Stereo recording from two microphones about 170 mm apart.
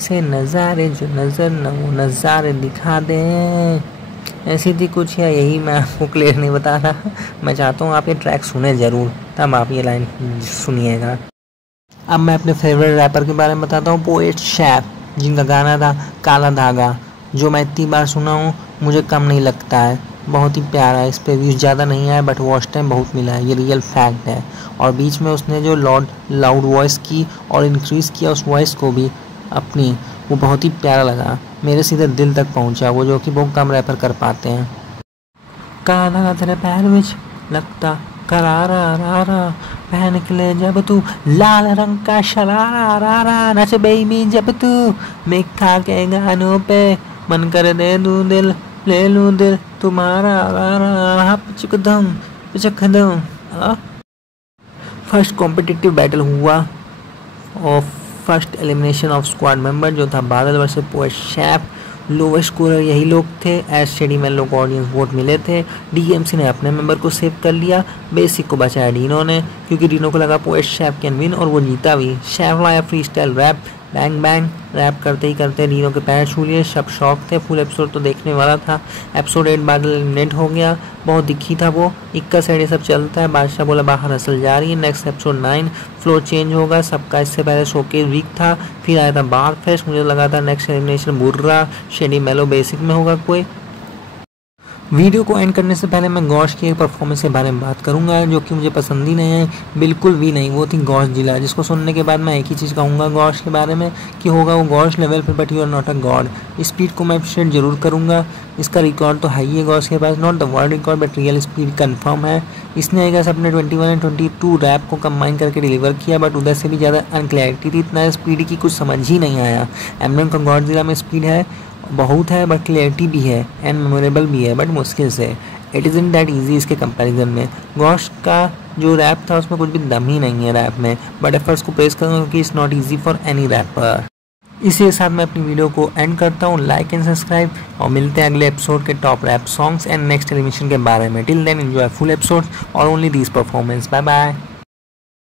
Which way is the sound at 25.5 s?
20° left (ahead or behind).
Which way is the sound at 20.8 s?
20° left (ahead or behind).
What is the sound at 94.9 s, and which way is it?
Speech, 35° left (ahead or behind).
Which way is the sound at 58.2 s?
30° left (ahead or behind).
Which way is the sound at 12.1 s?
30° left (ahead or behind).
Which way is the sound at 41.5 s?
40° left (ahead or behind).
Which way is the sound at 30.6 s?
25° left (ahead or behind).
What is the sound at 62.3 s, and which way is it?
Speech, 35° left (ahead or behind).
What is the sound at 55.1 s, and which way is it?
A man's voice, 30° left (ahead or behind).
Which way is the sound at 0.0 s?
25° left (ahead or behind).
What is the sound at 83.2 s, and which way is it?
Speech, 30° left (ahead or behind).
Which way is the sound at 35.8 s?
30° left (ahead or behind).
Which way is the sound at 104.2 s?
35° left (ahead or behind).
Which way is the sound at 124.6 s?
30° left (ahead or behind).